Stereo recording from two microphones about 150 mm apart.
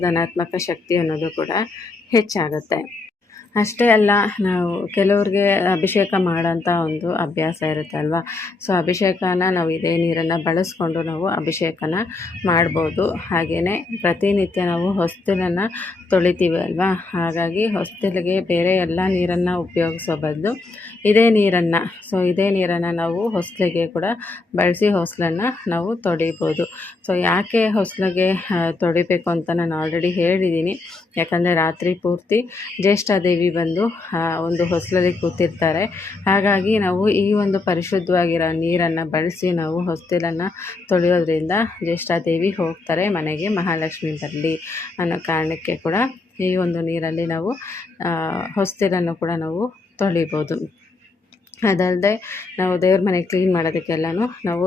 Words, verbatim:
ಧನಾತ್ಮಕ ಶಕ್ತಿ ಅನ್ನೋದು ಕೂಡ ಹೆಚ್ಚಾಗುತ್ತೆ. ಅಷ್ಟೇ ಅಲ್ಲ, ನಾವು ಕೆಲವ್ರಿಗೆ ಅಭಿಷೇಕ ಮಾಡೋಂಥ ಒಂದು ಅಭ್ಯಾಸ ಇರುತ್ತೆ ಅಲ್ವಾ. ಸೊ ಅಭಿಷೇಕನ ನಾವು ಇದೇ ನೀರನ್ನು ಬಳಸ್ಕೊಂಡು ನಾವು ಅಭಿಷೇಕನ ಮಾಡ್ಬೋದು. ಹಾಗೆಯೇ ಪ್ರತಿನಿತ್ಯ ನಾವು ಹೊಸ್ತಿಲನ್ನು ತೊಳಿತೀವಿ ಅಲ್ವಾ. ಹಾಗಾಗಿ ಹೊಸ್ತಿಲಿಗೆ ಬೇರೆ ಎಲ್ಲ ನೀರನ್ನು ಉಪಯೋಗಿಸೋ ಬದಲು ಇದೇ ನೀರನ್ನು ಸೊ ಇದೇ ನೀರನ್ನು ನಾವು ಹೊಸ್ಲಿಗೆ ಕೂಡ ಬಳಸಿ ಹೊಸ್ಲನ್ನು ನಾವು ತೊಳಿಬೋದು. ಸೊ ಯಾಕೆ ಹೊಸ್ಲಿಗೆ ತೊಳಿಬೇಕು ಅಂತ ನಾನು ಆಲ್ರೆಡಿ ಹೇಳಿದ್ದೀನಿ. ಯಾಕಂದರೆ ರಾತ್ರಿ ಪೂರ್ತಿ ಜ್ಯೇಷ್ಠಾದೇವಿ ಬಂದು ಒಂದು ಹೊಸ್ಲಲ್ಲಿ ಕೂತಿರ್ತಾರೆ. ಹಾಗಾಗಿ ನಾವು ಈ ಒಂದು ಪರಿಶುದ್ಧವಾಗಿರೋ ನೀರನ್ನು ಬಳಸಿ ನಾವು ಹೊಸ್ತಿಲನ್ನು ತೊಳೆಯೋದ್ರಿಂದ ಜ್ಯೇಷ್ಠಾದೇವಿ ಹೋಗ್ತಾರೆ, ಮನೆಗೆ ಮಹಾಲಕ್ಷ್ಮಿ ಬರಲಿ ಅನ್ನೋ ಕಾರಣಕ್ಕೆ ಕೂಡ ಈ ಒಂದು ನೀರಲ್ಲಿ ನಾವು ಹೊಸ್ತಿಲನ್ನು ಕೂಡ ನಾವು ತೊಳಿಬೋದು. ಅದಲ್ಲದೆ ನಾವು ದೇವ್ರ ಮನೆ ಕ್ಲೀನ್ ಮಾಡೋದಕ್ಕೆಲ್ಲನೂ ನಾವು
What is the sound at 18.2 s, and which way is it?
Speech, 10° left (ahead or behind).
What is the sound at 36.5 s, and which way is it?
Speech, 15° left (ahead or behind).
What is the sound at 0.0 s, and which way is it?
Speech, 20° left (ahead or behind).